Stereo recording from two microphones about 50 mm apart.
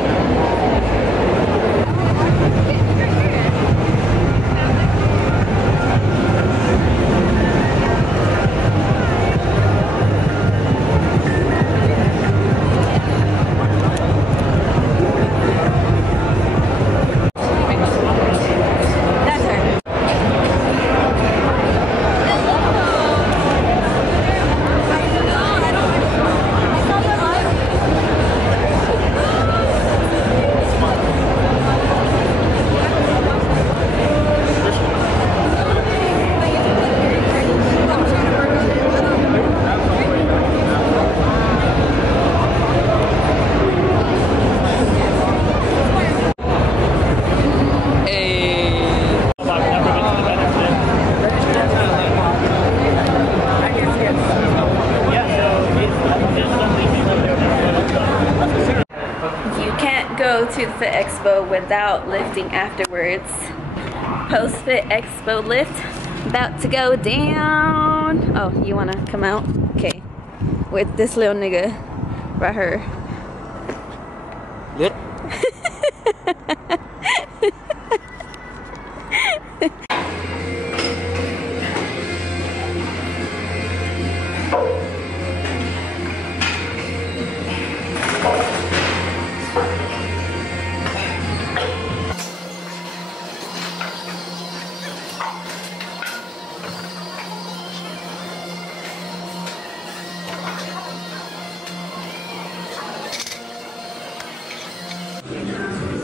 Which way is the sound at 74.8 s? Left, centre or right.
Centre.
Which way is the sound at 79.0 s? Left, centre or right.
Left.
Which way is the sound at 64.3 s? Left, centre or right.
Centre.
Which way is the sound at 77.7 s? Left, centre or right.
Left.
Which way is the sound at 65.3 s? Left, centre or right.
Centre.